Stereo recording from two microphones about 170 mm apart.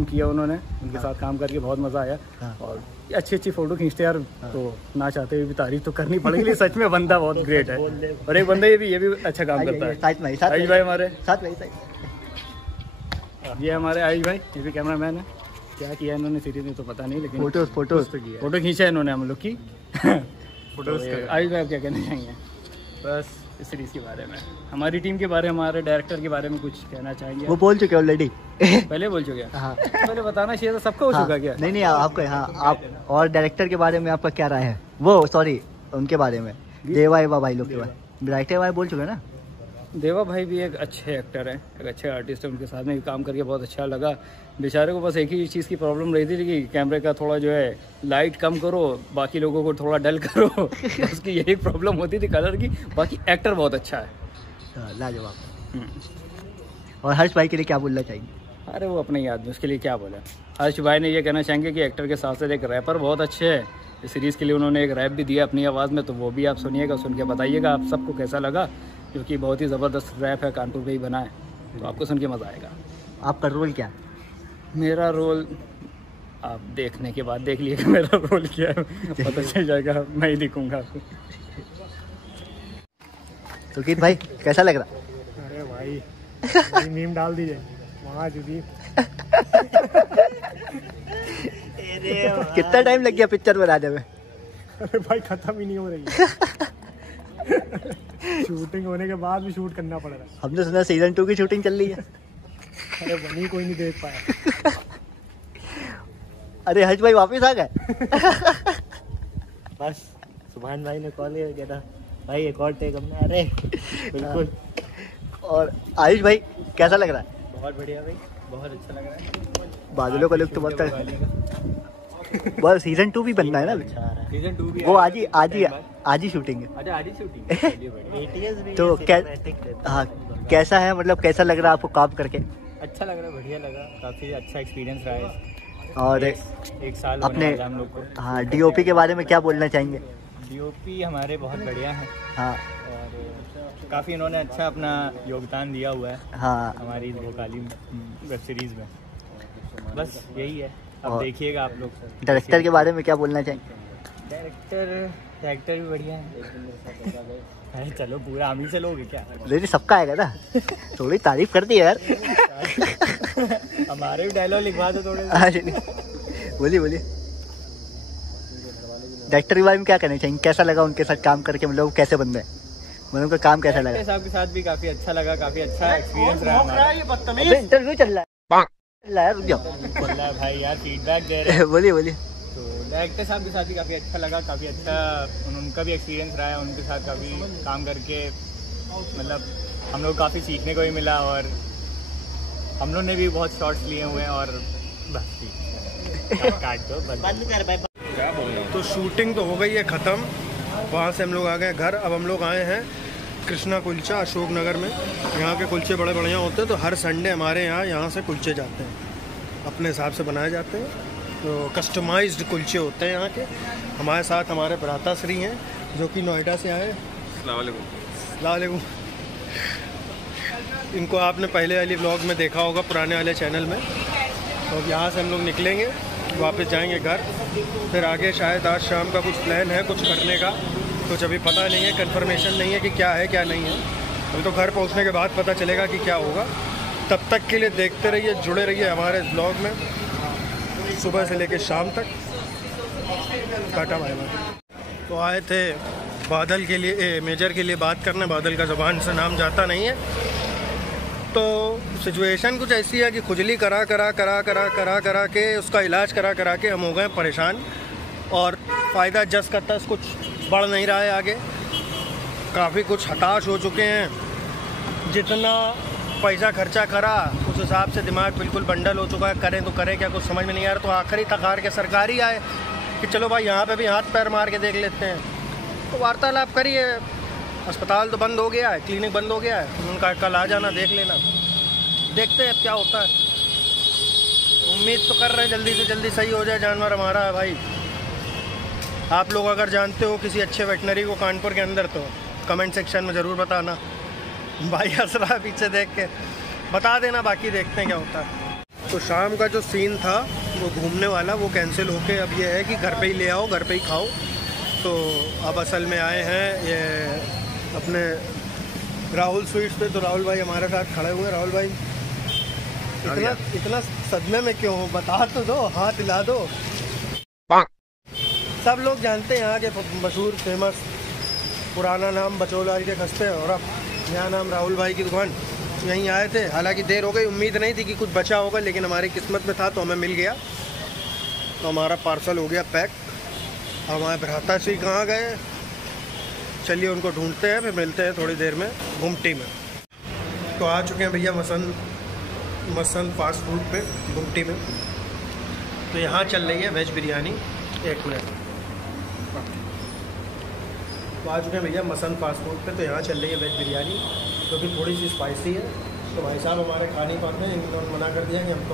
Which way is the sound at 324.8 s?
5° left (ahead or behind).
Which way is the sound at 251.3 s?
10° right (ahead or behind).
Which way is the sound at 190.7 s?
20° right (ahead or behind).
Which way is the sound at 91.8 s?
50° right (ahead or behind).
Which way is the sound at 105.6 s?
10° right (ahead or behind).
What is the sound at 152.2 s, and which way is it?
A man's voice, 5° right (ahead or behind).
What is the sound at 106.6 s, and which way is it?
A man's voice, 5° right (ahead or behind).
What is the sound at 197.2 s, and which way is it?
Speech, 45° left (ahead or behind).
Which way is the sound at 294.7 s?
5° left (ahead or behind).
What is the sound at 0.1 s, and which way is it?
Speech, 10° right (ahead or behind).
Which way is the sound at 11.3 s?
5° right (ahead or behind).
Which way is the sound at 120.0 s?
5° right (ahead or behind).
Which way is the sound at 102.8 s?
5° right (ahead or behind).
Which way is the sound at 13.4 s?
5° right (ahead or behind).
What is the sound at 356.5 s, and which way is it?
Speech, 35° right (ahead or behind).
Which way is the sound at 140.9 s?
65° right (ahead or behind).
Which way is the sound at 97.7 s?
15° right (ahead or behind).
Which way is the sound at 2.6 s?
15° right (ahead or behind).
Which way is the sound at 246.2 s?
5° right (ahead or behind).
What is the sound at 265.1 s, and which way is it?
Speech, 15° left (ahead or behind).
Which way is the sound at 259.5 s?
10° left (ahead or behind).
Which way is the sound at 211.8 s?
5° right (ahead or behind).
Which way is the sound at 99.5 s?
Centre (ahead or behind).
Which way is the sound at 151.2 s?
50° right (ahead or behind).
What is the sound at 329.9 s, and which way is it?
Speech, centre (ahead or behind).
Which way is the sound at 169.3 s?
10° right (ahead or behind).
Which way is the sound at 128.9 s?
5° right (ahead or behind).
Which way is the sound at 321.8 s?
15° left (ahead or behind).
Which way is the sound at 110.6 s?
25° right (ahead or behind).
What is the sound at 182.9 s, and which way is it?
Cricket, 20° right (ahead or behind).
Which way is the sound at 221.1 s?
Centre (ahead or behind).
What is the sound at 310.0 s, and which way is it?
Speech, 15° left (ahead or behind).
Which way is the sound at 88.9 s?
10° right (ahead or behind).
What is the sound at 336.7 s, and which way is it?
A man's voice, 5° right (ahead or behind).